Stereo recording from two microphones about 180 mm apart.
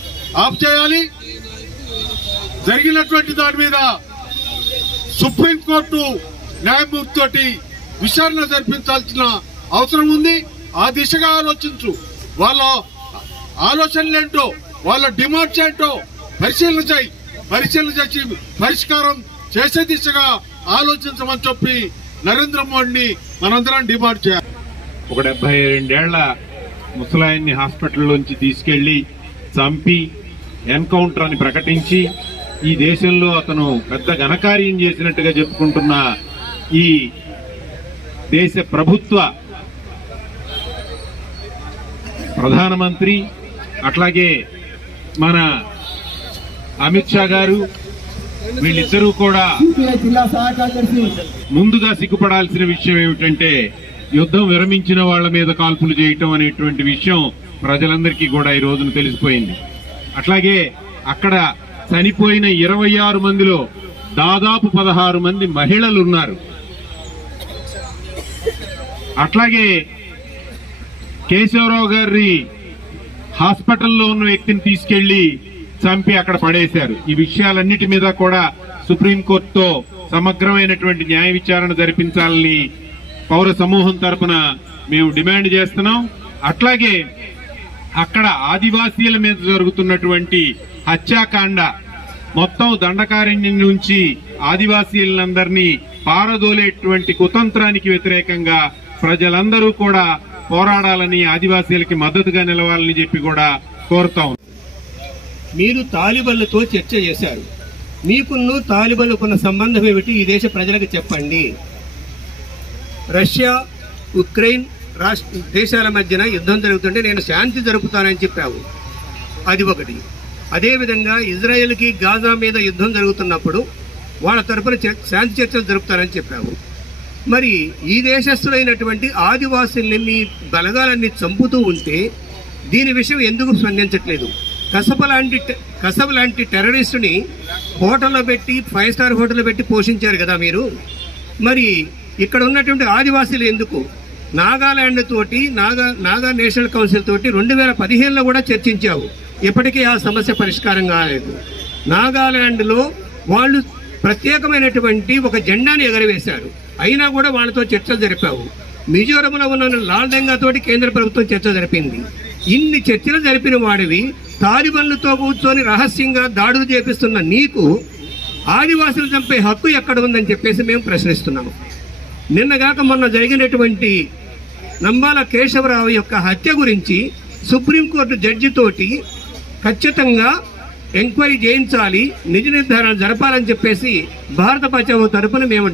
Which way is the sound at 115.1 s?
25° right (ahead or behind).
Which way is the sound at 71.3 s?
15° right (ahead or behind).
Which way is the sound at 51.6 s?
15° right (ahead or behind).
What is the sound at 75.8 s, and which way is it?
A man's voice, 10° right (ahead or behind).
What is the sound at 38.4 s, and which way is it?
Speech, 15° right (ahead or behind).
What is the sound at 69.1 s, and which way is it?
A man's voice, 10° right (ahead or behind).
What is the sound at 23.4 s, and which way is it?
A man's voice, 15° right (ahead or behind).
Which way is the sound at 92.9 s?
20° right (ahead or behind).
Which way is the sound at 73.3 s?
15° right (ahead or behind).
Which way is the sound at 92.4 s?
20° right (ahead or behind).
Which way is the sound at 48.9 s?
15° right (ahead or behind).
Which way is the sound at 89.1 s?
20° right (ahead or behind).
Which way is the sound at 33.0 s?
15° right (ahead or behind).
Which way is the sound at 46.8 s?
15° right (ahead or behind).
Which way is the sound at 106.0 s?
35° right (ahead or behind).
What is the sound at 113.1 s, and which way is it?
A man's voice, 25° right (ahead or behind).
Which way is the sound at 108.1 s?
25° right (ahead or behind).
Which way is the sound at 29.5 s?
20° right (ahead or behind).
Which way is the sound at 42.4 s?
15° right (ahead or behind).